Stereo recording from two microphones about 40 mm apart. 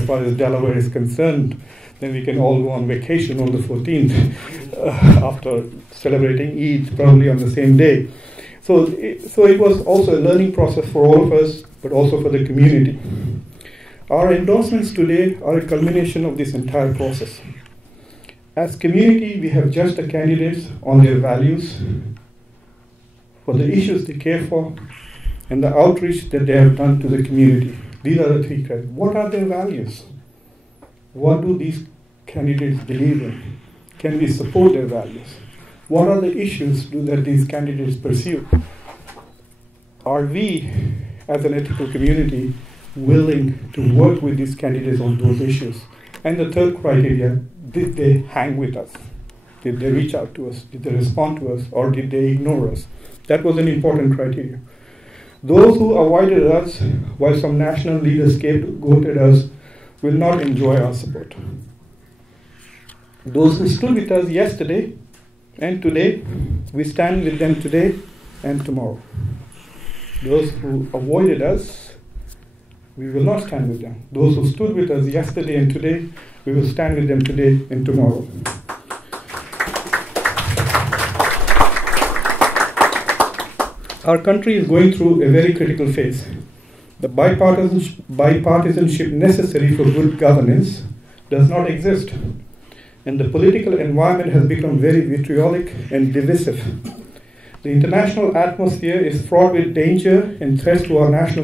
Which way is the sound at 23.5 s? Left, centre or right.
Left.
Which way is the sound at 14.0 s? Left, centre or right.
Centre.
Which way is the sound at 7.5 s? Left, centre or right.
Centre.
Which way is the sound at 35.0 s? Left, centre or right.
Centre.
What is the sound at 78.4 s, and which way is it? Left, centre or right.
Ping, left.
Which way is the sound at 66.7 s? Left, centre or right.
Left.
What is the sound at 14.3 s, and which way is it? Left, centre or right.
Speech, centre.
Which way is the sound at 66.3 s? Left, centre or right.
Left.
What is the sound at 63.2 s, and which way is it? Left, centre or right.
Speech, left.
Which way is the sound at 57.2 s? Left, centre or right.
Left.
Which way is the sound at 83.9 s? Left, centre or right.
Left.